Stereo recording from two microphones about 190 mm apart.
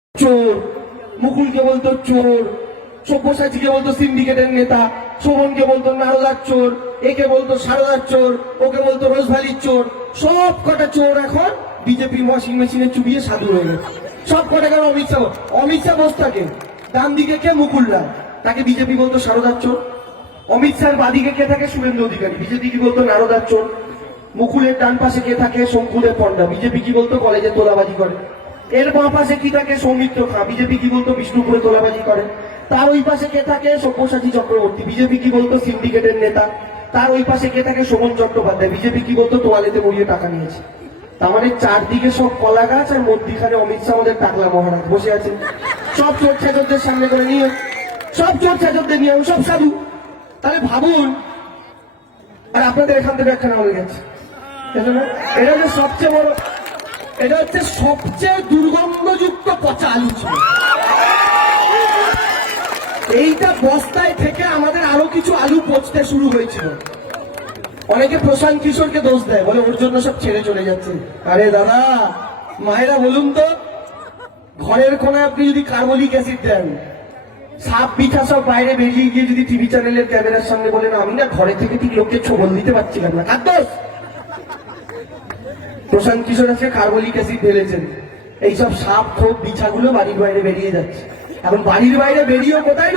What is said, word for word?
চোর, মুকুলকে বলতো চোর, সব্যসাচীকে বলতো সিন্ডিকেটের নেতা, শোভনকে বলতো নারদার চোর, একে বলতো সারদার চোর, ওকে বলতো রোজভ্যালির চোর। সব কটা চোর এখন বিজেপির ওয়াশিং মেশিনে চুবিয়ে সাধু হয়ে গেছে। সব কটা কেন অমিত শাহ অমিত শাহ বসে থাকে, ডান দিকে কে মুকুল রায়, তাকে বিজেপি বলতো সারদার চোর। অমিত শাহের বাদিকে কে থাকে শুভেন্দু অধিকারী, বিজেপি কি বলতো নারদার চোর। মুকুলের ডান পাশে কে থাকে শঙ্কুদেব পণ্ডা, বিজেপি কি বলতো কলেজে তোলাবাজি করে। এর বাঁ পাশে কি থাকে সৌমিত্র খাঁ, বিজেপি কি বলতো বিষ্ণুপুরে তোলাবাজি করে। তার ওই পাশে কে থাকে সব্যসাচী চক্রবর্তী, বিজেপি কি বলতো সিন্ডিকেটের নেতা। তার ওই পাশে কে থাকে শোভন চট্টোপাধ্যায়, বিজেপি কি বলতো তোয়ালেতে মুড়িয়ে টাকা নিয়েছে। তার মানে চারদিকে সব কলা গাছ আর মধ্যিখানে অমিত শাহ আমাদের টাকলা মহারাজ বসে আছেন। সব চোর ছাজকদের সামনে করে নিয়ে সব চোর ছাজকদের নিয়ে সব সাধু। তাহলে ভাবুন, আর আপনাদের এখান থেকে ব্যাখ্যা হয়ে গেছে। এটা হচ্ছে সবচেয়ে বড়, এটা হচ্ছে সবচেয়ে দুর্গন্ধযুক্ত পচা আলু ছিল। এইটা বস্তায় থেকে আমাদের আরো কিছু আলু পচতে শুরু হয়েছিল। অনেকে প্রশান্ত কিশোরকে দোষ দেয়, বলে ওর জন্য সব ছেড়ে চলে যাচ্ছে। আরে দাদা মায়েরা বলুন তো, ঘরের কোনায় আপনি যদি কার্বলিক অ্যাসিড দেন, সাপ বিছা সব বাইরে বেরিয়ে গিয়ে যদি টিভি চ্যানেলের ক্যামেরার সামনে বলেন আমি না ঘরে থেকে ঠিক লোককে ছবল দিতে পারছিলাম না, কার দোষ? প্রশান্ত কিশোর আজকে কার্বলিক অ্যাসিড ঢেলেছেন, এইসব সাপ খোপ বিছাগুলো বাড়ির বাইরে বেরিয়ে যাচ্ছে। এখন বাড়ির বাইরে বেরিয়েও কোথায়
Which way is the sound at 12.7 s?
60° right (ahead or behind).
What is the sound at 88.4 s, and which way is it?
A man's voice, 55° right (ahead or behind).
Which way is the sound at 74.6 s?
60° right (ahead or behind).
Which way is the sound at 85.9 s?
55° right (ahead or behind).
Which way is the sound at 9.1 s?
60° right (ahead or behind).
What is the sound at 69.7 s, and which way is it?
A man's voice, 60° right (ahead or behind).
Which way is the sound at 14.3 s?
60° right (ahead or behind).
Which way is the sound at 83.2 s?
55° right (ahead or behind).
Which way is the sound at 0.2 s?
55° right (ahead or behind).